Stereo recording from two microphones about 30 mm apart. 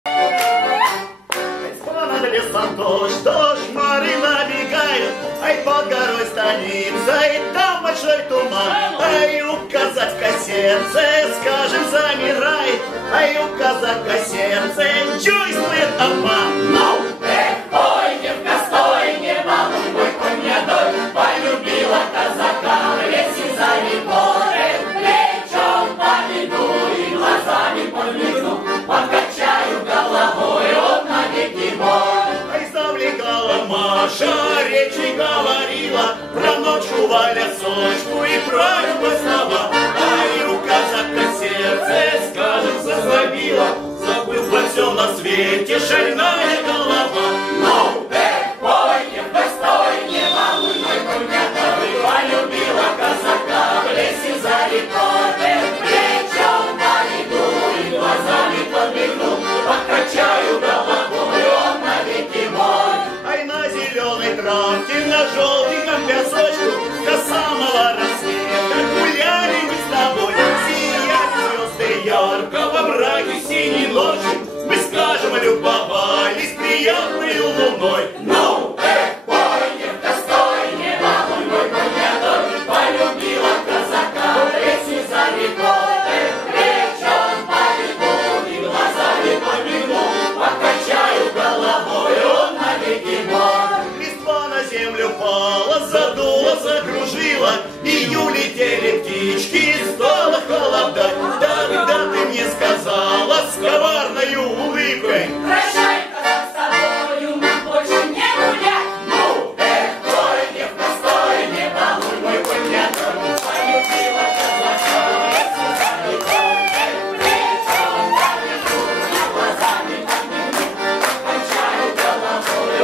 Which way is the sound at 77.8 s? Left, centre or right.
Centre.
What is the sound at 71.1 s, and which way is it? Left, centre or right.
A capella, centre.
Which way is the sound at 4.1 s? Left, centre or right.
Centre.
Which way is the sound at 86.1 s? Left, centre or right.
Centre.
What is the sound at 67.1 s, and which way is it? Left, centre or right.
Music, centre.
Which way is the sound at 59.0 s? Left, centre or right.
Centre.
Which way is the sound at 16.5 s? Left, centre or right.
Right.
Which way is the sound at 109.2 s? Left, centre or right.
Centre.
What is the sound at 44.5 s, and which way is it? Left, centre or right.
Music, centre.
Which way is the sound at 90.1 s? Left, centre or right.
Centre.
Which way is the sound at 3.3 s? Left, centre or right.
Left.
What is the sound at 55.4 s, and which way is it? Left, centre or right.
Music, centre.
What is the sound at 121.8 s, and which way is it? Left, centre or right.
Choir, right.